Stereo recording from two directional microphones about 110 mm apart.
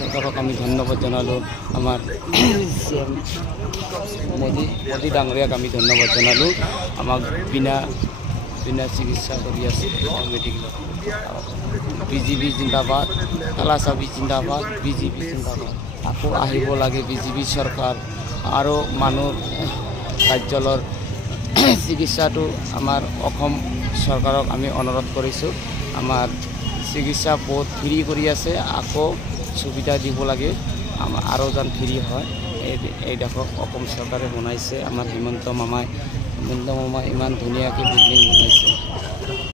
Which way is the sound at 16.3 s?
35° left (ahead or behind).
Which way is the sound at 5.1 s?
25° left (ahead or behind).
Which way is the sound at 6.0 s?
40° left (ahead or behind).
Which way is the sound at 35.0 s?
40° left (ahead or behind).